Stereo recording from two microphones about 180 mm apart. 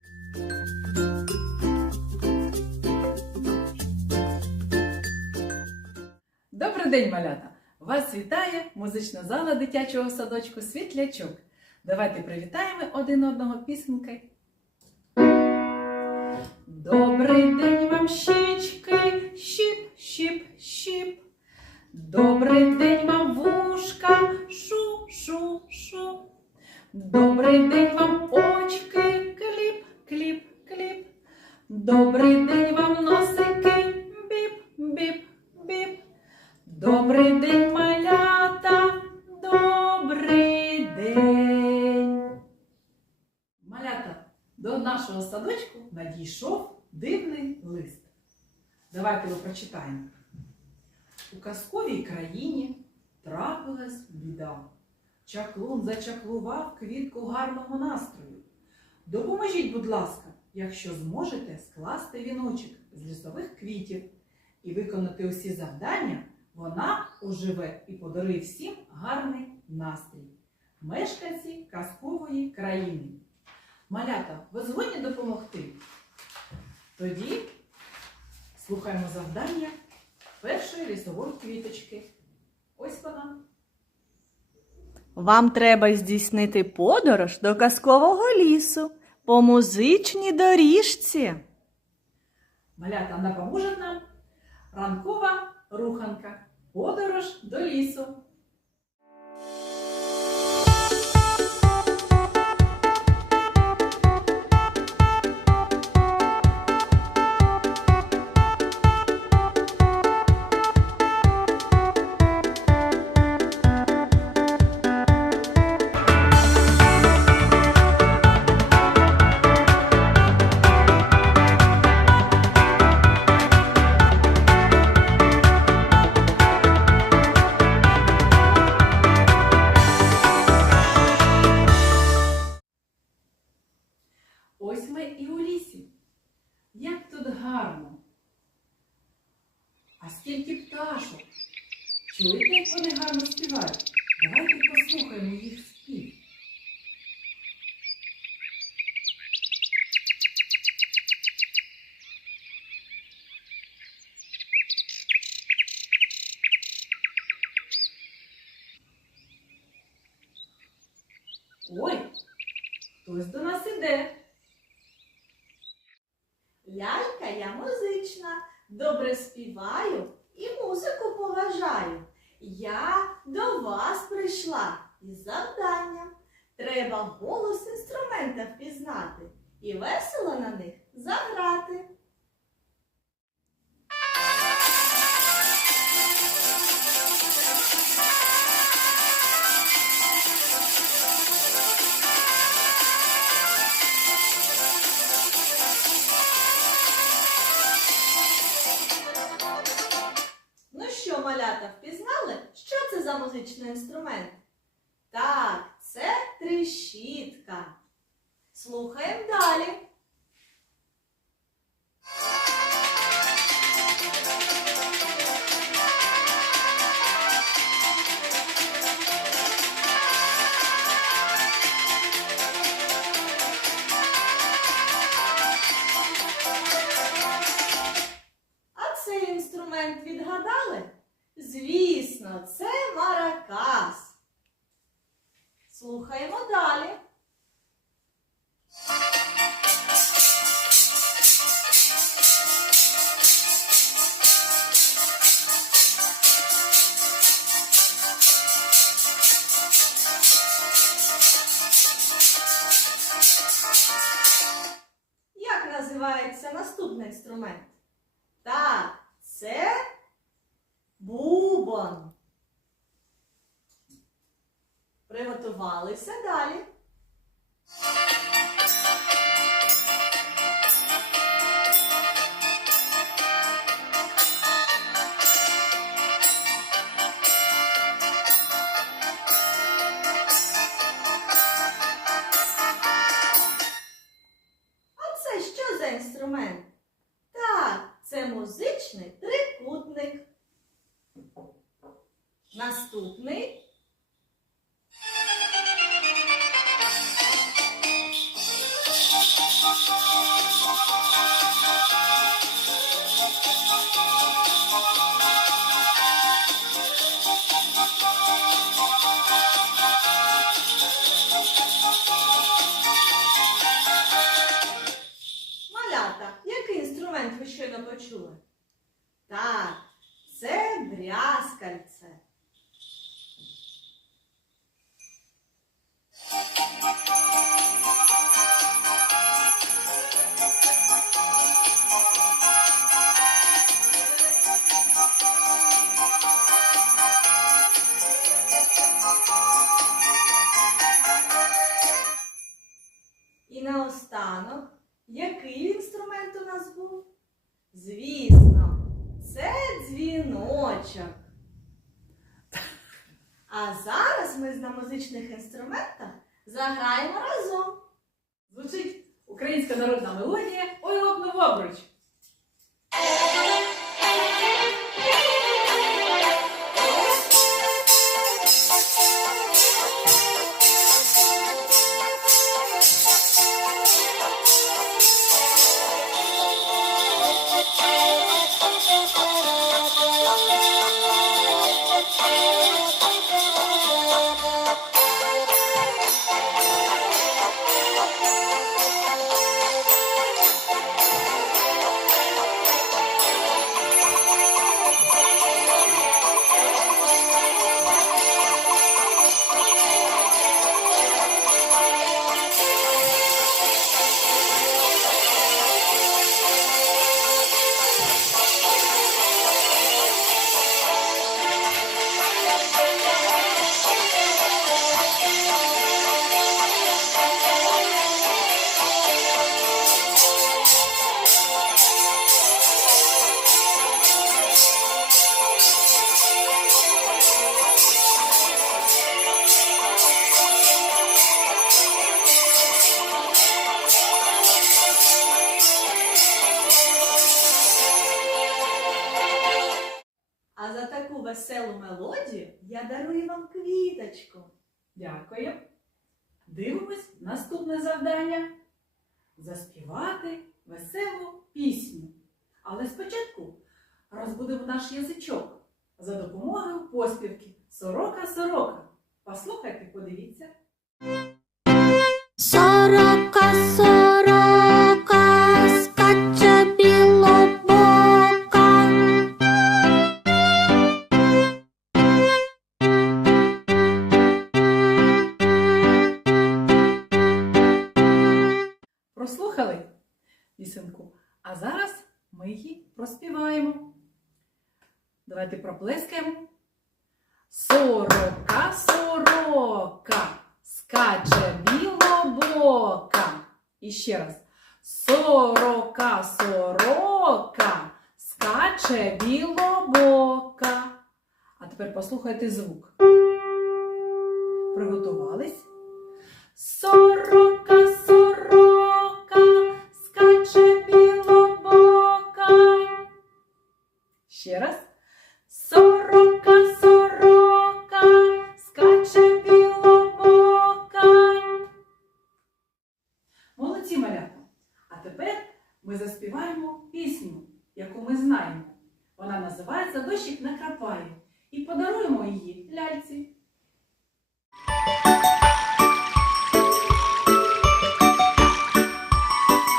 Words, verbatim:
Добрий день, малята! Вас вітає музична зала дитячого садочку «Світлячок». Давайте привітаємо один одного пісенькою. Добрий день вам, щічки, щіп, щіп, щіп. Добрий день вам, вушка, шу, шу, шу. Добрий день вам, очки, кліп, кліп, кліп. Добрий день вам, носики, біп, біп, біп. Добрий день, малята, добрий день. Малята, до нашого садочку надійшов дивний лист. Давайте його прочитаємо. У казковій країні трапилась біда. Чаклун зачаклував квітку гарного настрою. Допоможіть, будь ласка, якщо зможете скласти віночок з лісових квітів і виконати усі завдання, вона оживе і подарує всім гарний настрій. Мешканці казкової країни. Малята, ви згодні допомогти? Тоді слухаємо завдання першої лісової квіточки. Ось вона. Вам треба здійснити подорож до казкового лісу по музичній доріжці. Малята, допоможе нам ранкова руханка. Подорож до лісу. Ось ми і у лісі. Як тут гарно. А скільки пташок. Чуєте, як вони гарно співають? Давайте послухаємо їх спів. Ой, хтось до нас іде. Лялька я музична, добре співаю і музику поважаю. Я до вас прийшла із завданням. Треба голос інструмента впізнати і весело на них заграти. Малята, впізнали, що це за музичний інструмент? Так, це тріщітка. Слухаємо далі. А цей інструмент відгадали? Звісно, це маракас. Слухаємо далі. Як називається наступний інструмент? Так, це бубон. Приготувалися далі. А це що за інструмент? Так, це музичний трикутник. Наступний. Малята, який інструмент ви щойно почули? Так, це брязкальце. І наостанок, який інструмент у нас був? Звісно, це дзвіночок. А зараз ми на музичних інструментах заграємо разом. Звучить українська народна мелодія «Ой, лопнув обруч». А за таку веселу мелодію я дарую вам квіточку. Дякую. Дивимось наступне завдання. Заспівати веселу пісню. Але спочатку розбудемо наш язичок за допомогою поспівки «Сорока-сорока». Послухайте, подивіться. Сорока, сорока, скаче білобока. Прослухали пісеньку? А зараз ми її проспіваємо. Давайте проплескаємо. Сорока, сорока, скаче білобока. І ще раз. Сорока, сорока, скаче білобока. А тепер послухайте звук. Приготувались? Сорока, сорока, скаче білобока. Ще раз. Сорока, сорока, скаче білобока. Молодці, малята! А тепер ми заспіваємо пісню, яку ми знаємо. Вона називається «Дощик накрапає». І подаруємо її ляльці.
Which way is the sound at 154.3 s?
10° left (ahead or behind).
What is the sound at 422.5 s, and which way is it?
Music, centre (ahead or behind).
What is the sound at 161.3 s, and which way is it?
Bird vocalization, 5° left (ahead or behind).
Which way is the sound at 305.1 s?
25° left (ahead or behind).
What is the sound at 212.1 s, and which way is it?
Music, 20° left (ahead or behind).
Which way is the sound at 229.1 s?
Centre (ahead or behind).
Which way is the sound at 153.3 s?
30° left (ahead or behind).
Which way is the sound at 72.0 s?
5° left (ahead or behind).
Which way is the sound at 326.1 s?
25° left (ahead or behind).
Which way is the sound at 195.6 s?
25° left (ahead or behind).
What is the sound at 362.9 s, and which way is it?
Music, centre (ahead or behind).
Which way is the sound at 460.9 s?
Centre (ahead or behind).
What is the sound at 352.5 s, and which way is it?
Cough, 10° left (ahead or behind).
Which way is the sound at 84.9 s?
5° left (ahead or behind).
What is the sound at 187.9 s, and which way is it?
Music, 15° left (ahead or behind).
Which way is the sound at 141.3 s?
5° left (ahead or behind).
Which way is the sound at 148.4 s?
10° left (ahead or behind).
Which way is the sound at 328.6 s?
25° left (ahead or behind).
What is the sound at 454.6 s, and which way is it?
Speech, 10° left (ahead or behind).